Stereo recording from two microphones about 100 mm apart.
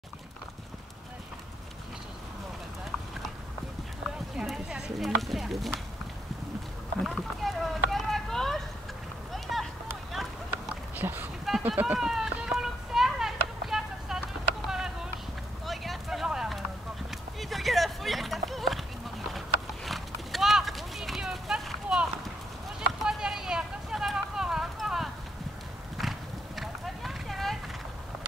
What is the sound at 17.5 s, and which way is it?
Clip-clop, centre (ahead or behind).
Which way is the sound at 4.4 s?
5° right (ahead or behind).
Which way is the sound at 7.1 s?
Centre (ahead or behind).